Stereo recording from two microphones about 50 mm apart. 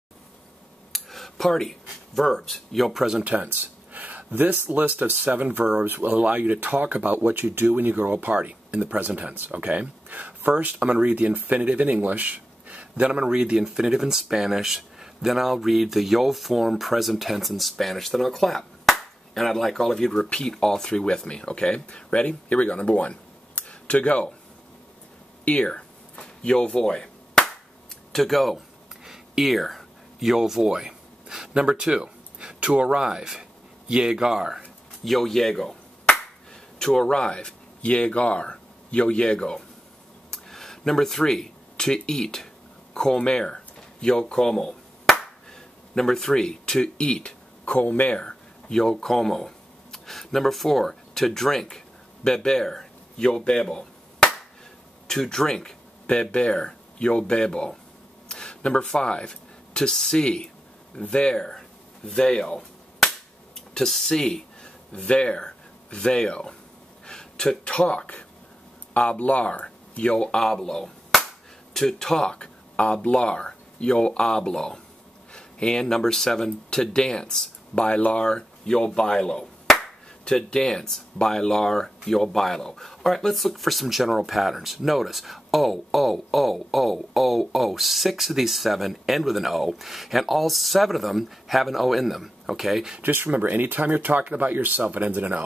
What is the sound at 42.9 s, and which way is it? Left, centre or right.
Speech, centre.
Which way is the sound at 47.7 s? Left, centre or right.
Left.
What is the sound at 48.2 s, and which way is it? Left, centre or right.
Speech, centre.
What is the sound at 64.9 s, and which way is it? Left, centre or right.
Speech, left.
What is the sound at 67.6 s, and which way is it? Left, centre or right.
Speech, left.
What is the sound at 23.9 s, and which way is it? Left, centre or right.
Speech, left.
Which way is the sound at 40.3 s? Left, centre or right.
Centre.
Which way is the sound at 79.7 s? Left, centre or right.
Centre.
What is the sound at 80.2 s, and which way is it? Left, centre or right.
Speech, centre.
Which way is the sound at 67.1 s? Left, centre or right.
Centre.